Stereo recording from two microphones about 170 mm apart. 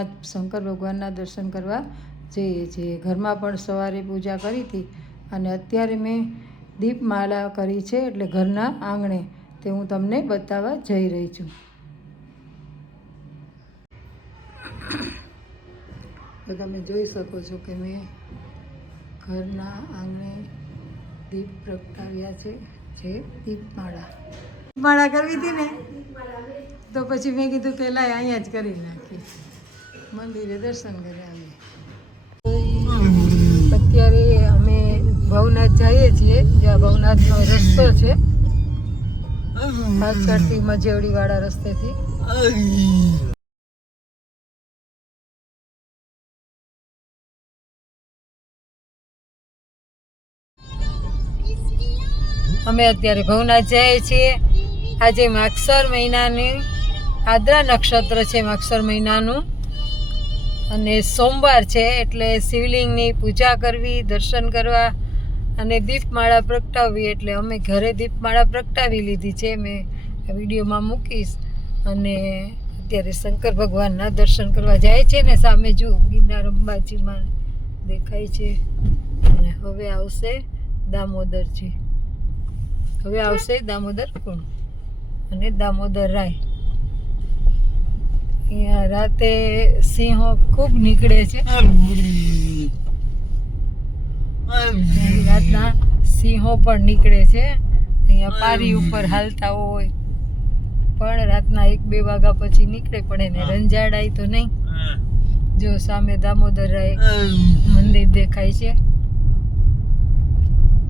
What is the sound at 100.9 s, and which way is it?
Speech, 10° left (ahead or behind).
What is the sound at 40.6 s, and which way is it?
A woman's voice, 5° right (ahead or behind).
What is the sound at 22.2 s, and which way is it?
A woman's voice, 10° right (ahead or behind).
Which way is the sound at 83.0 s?
15° left (ahead or behind).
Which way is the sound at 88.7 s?
15° left (ahead or behind).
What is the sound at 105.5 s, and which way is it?
Speech, centre (ahead or behind).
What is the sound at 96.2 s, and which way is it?
Speech, 10° left (ahead or behind).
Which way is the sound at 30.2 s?
Centre (ahead or behind).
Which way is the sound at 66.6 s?
Centre (ahead or behind).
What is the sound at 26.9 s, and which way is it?
A woman's voice, centre (ahead or behind).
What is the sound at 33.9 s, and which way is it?
A woman's voice, 5° right (ahead or behind).